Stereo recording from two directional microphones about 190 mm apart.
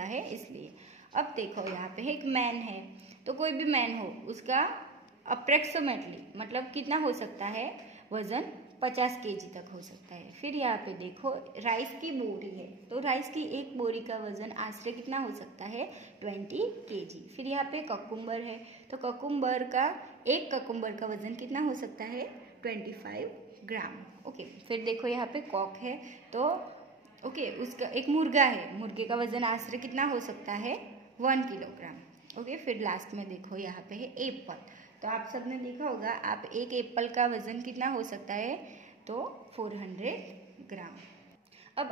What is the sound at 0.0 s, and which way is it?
A woman's voice, 40° right (ahead or behind).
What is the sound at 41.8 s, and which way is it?
A woman's voice, 30° right (ahead or behind).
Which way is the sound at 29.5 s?
40° right (ahead or behind).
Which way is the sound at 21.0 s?
40° right (ahead or behind).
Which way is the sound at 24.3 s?
25° right (ahead or behind).